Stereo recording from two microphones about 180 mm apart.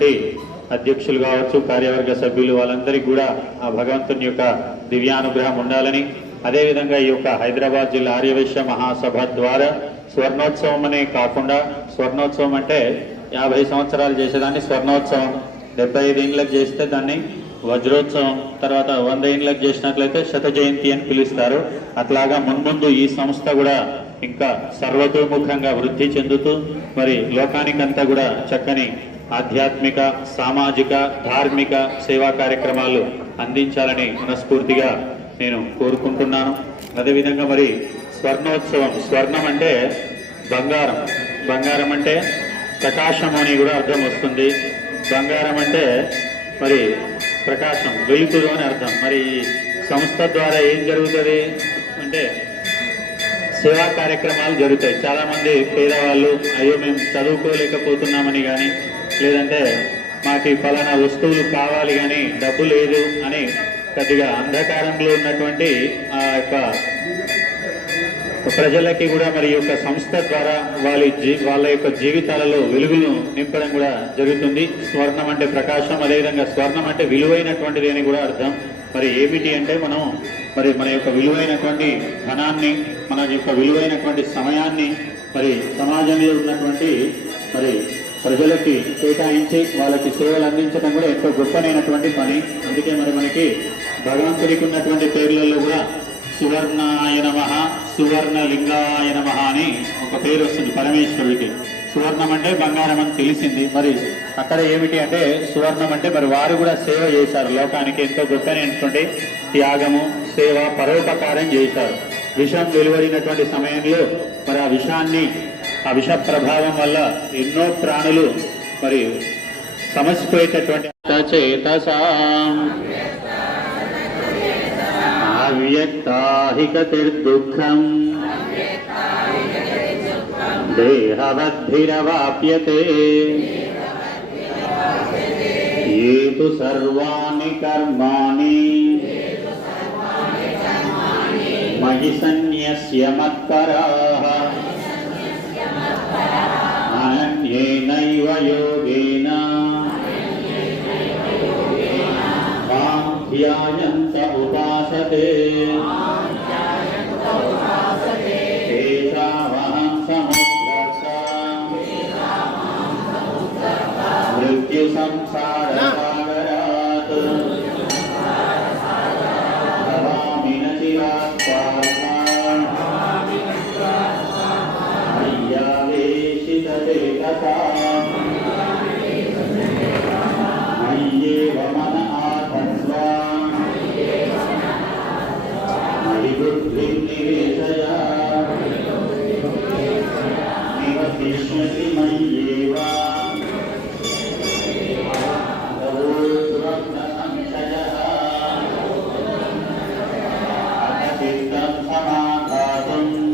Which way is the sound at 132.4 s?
25° right (ahead or behind).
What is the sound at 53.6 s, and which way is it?
A man's voice, 5° left (ahead or behind).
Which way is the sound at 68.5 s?
10° left (ahead or behind).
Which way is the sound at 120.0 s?
Centre (ahead or behind).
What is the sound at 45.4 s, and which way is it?
Speech, 10° left (ahead or behind).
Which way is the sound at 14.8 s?
25° right (ahead or behind).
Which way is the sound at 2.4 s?
15° left (ahead or behind).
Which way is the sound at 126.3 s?
15° left (ahead or behind).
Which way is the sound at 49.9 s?
5° left (ahead or behind).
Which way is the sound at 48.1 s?
10° left (ahead or behind).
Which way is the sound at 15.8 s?
10° left (ahead or behind).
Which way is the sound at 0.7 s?
10° left (ahead or behind).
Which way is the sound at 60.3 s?
5° left (ahead or behind).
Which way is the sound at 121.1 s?
30° left (ahead or behind).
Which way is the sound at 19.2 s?
25° left (ahead or behind).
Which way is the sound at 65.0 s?
10° left (ahead or behind).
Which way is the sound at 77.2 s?
10° left (ahead or behind).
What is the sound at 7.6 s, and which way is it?
A man's voice, 10° left (ahead or behind).